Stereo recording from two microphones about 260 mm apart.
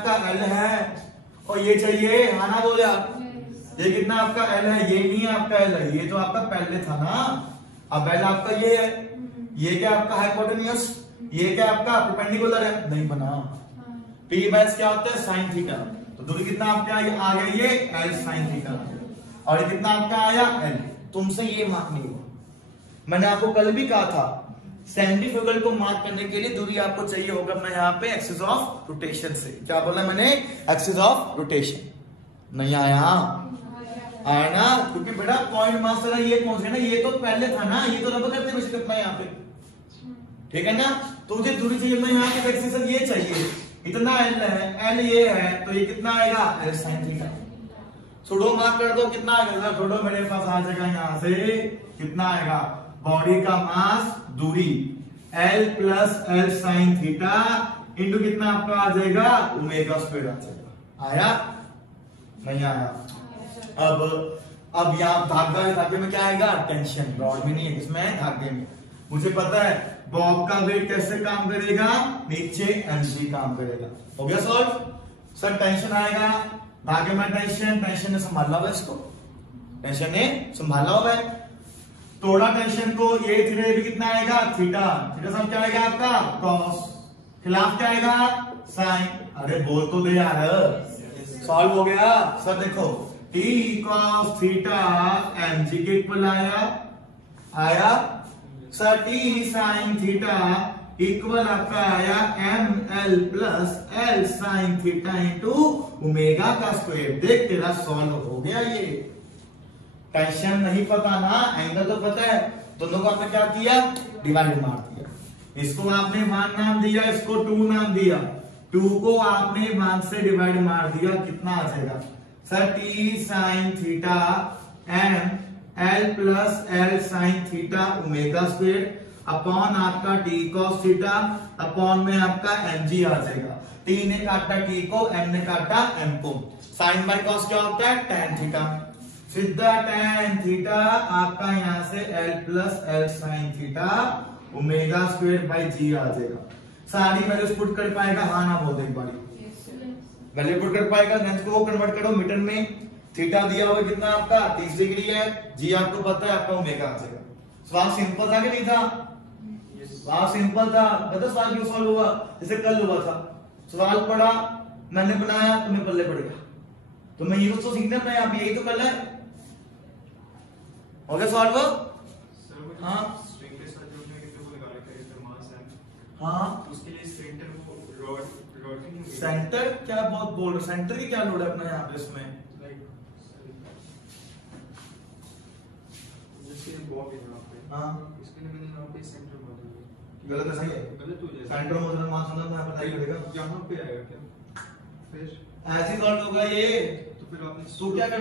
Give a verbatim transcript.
L है और ये चाहिए, हाँ ना बोला, ये कितना आपका एल है, ये नहीं है आपका एल है, ये तो आपका पहले था ना, अब एल आपका ये है, ये क्या आपका हाइपोटेन्यूस, ये क्या आपका परपेंडिकुलर है, नहीं बना, पी बाय क्या होता है साइन थीटा, तो दूरी कितना आपका आ गया ये एल साइन थीटा, और ये कितना आपका आया एल, तुमसे ये मार्क नहीं हुआ। मैंने आपको कल भी कहा था सेंट्रीफ्यूगल को मार्क करने के लिए दूरी आपको चाहिए होगा, मैं यहाँ पे एक्सिस ऑफ रोटेशन से, क्या बोला मैंने, एक्सिस ऑफ रोटेशन, नहीं आया, आया ना, क्योंकि बेटा पॉइंट मास है ये कौन सा ना, ये तो पहले था ना, ये तो रब करते हैं कितना यहाँ पे, ठीक है ना, तो मुझे दूरी चाहिए, मैं यहाँ पे एक्सिस ये चाहिए, इतना एल है, एल ये है, तो ये कितना आएगा L sine theta, sudo mark कर दो, कितना आएगा, सुडो मेरे पास आ जाएगा यहाँ से, कितना आएगा, बॉडी का मास दूरी L plus L sine theta into कितना आपका आ जाएगा ओमेगा स्क्वायर आ जाएगा, आया नहीं आया। अब अब यहाँ धागा है, धागे में क्या आएगा टेंशन, रॉड में नहीं है, इसमें धागे में, मुझे पता है बॉब का वेट कैसे काम करेगा, नीचे एमजी काम करेगा, हो गया सॉल्व। सर टेंशन आएगा, धागे में टेंशन, टेंशन ने संभाला हुआ इसको, टेंशन ने संभाला हुआ है, तोड़ा टेंशन को, ये थीटा भी कितना आएगा थीटा, थीटा सब क्या आएगा आपका कॉस, खिलाफ क्या आएगा साइन, अरे बोल तो दे यार, सॉल्व हो गया। सर देखो T cos theta M G के इक्वल आया, आया sir T sine theta equal आपका आया M L plus L sine theta into omega का स्क्वायर, देख तेरा सॉल्व हो गया। ये टेंशन नहीं पता ना, एंगल तो पता है, दोनों को आपने क्या किया डिवाइड मार दिया, इसको आपने वन नाम दिया, इसको टू नाम दिया, टू को आपने वन से डिवाइड मार दिया, कितना आ जाएगा sir T sine theta M L plus L sine theta omega square upon आपका टी कॉस थीटा अपॉन में आपका एम जी आ जाएगा, टी ने काटा टी को, एम ने काटा एम को, साइन बाय कॉस क्या होता है टेन थीटा, सीधा टेन थीटा आपका यहां से L plus L sine theta omega square by जी आ जाएगा। सारी वैल्यूज पुट कर पाएगा, हाँ ना बोल दे एक बारी, वैल्यू पुट कर पाएगा, लेंथ को कन्वर्ट करो मीटर में, थीटा दिया हुआ कितना आपका तीस डिग्री है, जी आपको पता है आपका ओमेगा आ जाएगा। सवाल सिंपल था कि नहीं था, सवाल सिंपल था, बता सवाल क्यों सॉल्व हुआ, जैसे कल हुआ था, सवाल पढ़ा मैंने बनाया तुम्हें पल्ले पड़ गया, तो मैं ये तो सीखना है, आप यही तो कर रहे हो गया सॉल्व। हाँ स्ट्रिंग के साथ जोड़ने के लिए लगा रखा है इसका मास है, हाँ उसके लिए सेंटर को रॉड रॉड की नहीं, सेंटर क्या बहुत बोल रहे, सेंटर की क्या लोड है अपना यहाँ पे, इसमें जैसे बॉब है यहाँ पे, हाँ इसके लिए मैंने यहाँ पे सेंटर मार दिया, गलत है सही है, गलत हो जाएगा, सेंटर मतलब मास होना तो यहाँ पे नहीं लगेगा, यहाँ पे आएगा क्या, फिर ऐसे सॉल्व होगा ये, तो फिर आपने तू क्या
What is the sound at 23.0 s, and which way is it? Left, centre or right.
A man's voice, left.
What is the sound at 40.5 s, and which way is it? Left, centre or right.
A man's voice, left.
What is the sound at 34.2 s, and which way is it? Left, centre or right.
A man's voice, left.